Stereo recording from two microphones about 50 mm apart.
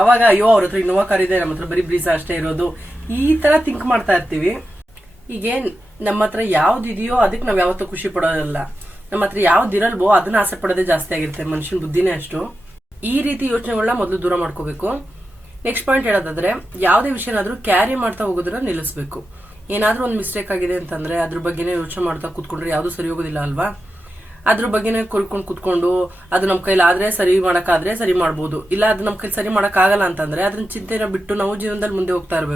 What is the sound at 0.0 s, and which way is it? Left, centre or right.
Speech, right.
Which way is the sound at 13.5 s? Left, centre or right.
Right.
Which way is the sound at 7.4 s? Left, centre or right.
Right.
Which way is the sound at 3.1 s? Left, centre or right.
Right.